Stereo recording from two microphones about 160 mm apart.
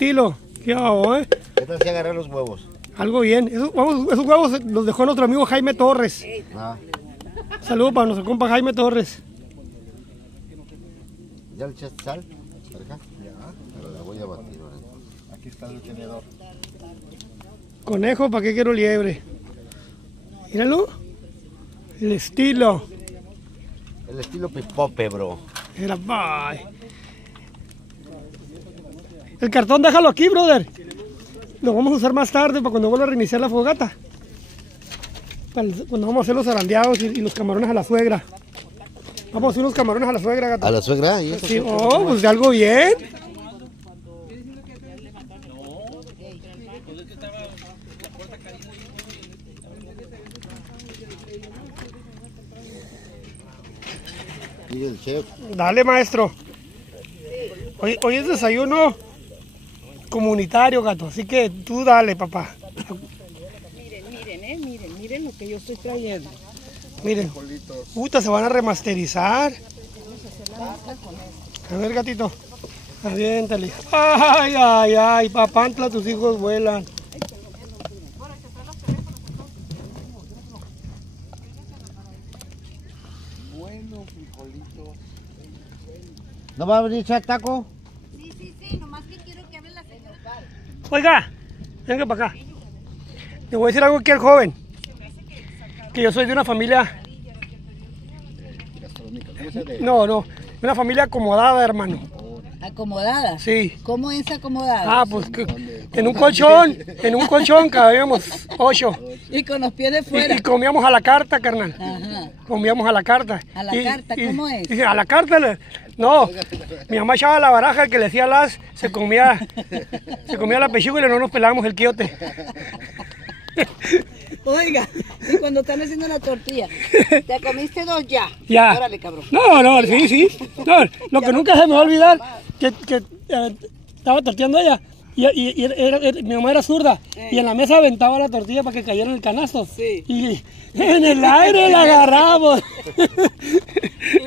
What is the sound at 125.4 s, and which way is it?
Speech, 80° left.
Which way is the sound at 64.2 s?
55° left (ahead or behind).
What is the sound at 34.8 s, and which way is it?
Pigeon, 90° left.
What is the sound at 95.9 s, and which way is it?
Speech, 10° right (ahead or behind).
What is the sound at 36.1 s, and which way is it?
Speech, 10° left (ahead or behind).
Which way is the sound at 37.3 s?
10° right (ahead or behind).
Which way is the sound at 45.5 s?
90° left.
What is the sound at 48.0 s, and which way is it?
Vehicle, 90° left.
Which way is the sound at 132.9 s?
30° left (ahead or behind).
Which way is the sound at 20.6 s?
25° left (ahead or behind).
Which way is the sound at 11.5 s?
Centre (ahead or behind).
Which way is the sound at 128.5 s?
30° right (ahead or behind).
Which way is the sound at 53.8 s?
60° left (ahead or behind).